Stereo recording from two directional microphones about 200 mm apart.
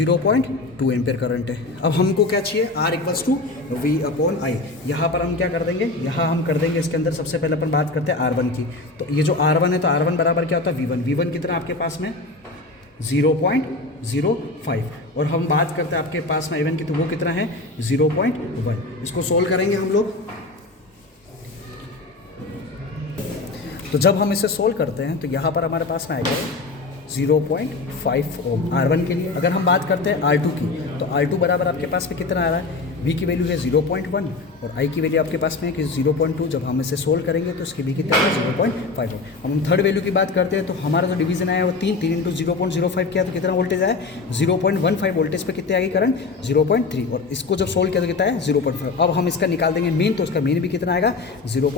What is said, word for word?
Zero point two ampere current है। अब हमको क्या चाहिए, are equals to we upon I. यहाँ पर हम क्या कर देंगे, यहाँ हम कर देंगे इसके अंदर सबसे पहले अपन बात करते हैं आर वन की। तो ये जो आर वन है, तो आर वन बराबर क्या होता है वी वन। वी वन कितना आपके पास में जीरो पॉइंट जीरो फाइव, और हम बात करते हैं आपके पास में आई वन की, तो वो कितना है जीरो पॉइंट वन। इसको सोल्व करेंगे हम लोग। तो जब हम इसे सोल्व करते हैं तो यहाँ पर हमारे पास में आएगा zero point five ohm are one के लिए। अगर हम बात करते हैं आर टू की, तो आर टू बराबर आपके पास में कितना आ रहा है, V की वैल्यू है जीरो पॉइंट वन और I की वैल्यू आपके पास में है कि जीरो पॉइंट टू। जब हम इसे सोल्व करेंगे तो इसकी भी कितना है जीरो पॉइंट फाइव। हम थर्ड वैल्यू की बात करते हैं, तो हमारा जो डिवीजन आया वो तीन तीन into zero point zero five किया तो कितना वोल्टेज आया zero point one five voltage पे कितने आ गई करंट जीरो पॉइंट थ्री, और इसको जब सोल्व किया तो कितना है जीरो पॉइंट फाइव। अब हम इसका निकाल देंगे मीन, तो इसका मीन भी कितना आएगा जीरो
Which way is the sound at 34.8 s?
65° left (ahead or behind).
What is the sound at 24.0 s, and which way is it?
A man's voice, 55° left (ahead or behind).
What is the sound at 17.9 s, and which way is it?
A man's voice, 65° left (ahead or behind).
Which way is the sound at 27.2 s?
55° left (ahead or behind).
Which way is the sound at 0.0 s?
65° left (ahead or behind).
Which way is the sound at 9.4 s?
65° left (ahead or behind).